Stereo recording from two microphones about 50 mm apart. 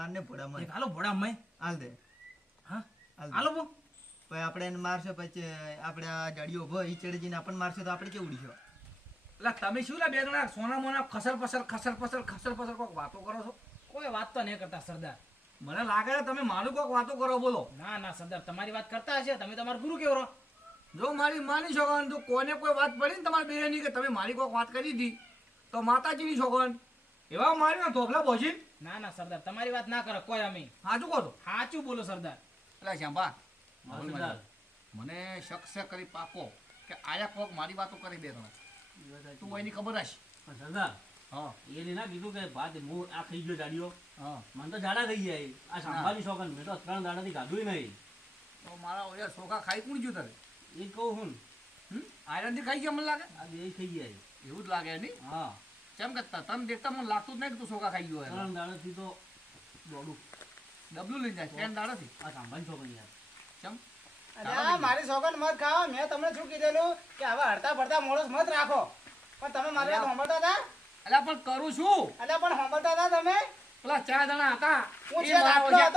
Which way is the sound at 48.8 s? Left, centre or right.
Centre.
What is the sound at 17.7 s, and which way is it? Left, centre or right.
Speech, centre.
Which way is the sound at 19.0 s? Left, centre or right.
Centre.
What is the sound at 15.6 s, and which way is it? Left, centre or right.
Speech, centre.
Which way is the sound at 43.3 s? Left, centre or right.
Centre.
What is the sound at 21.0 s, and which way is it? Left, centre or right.
A man's voice, centre.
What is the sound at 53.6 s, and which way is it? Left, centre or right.
Speech, centre.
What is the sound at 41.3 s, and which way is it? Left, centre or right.
Speech, right.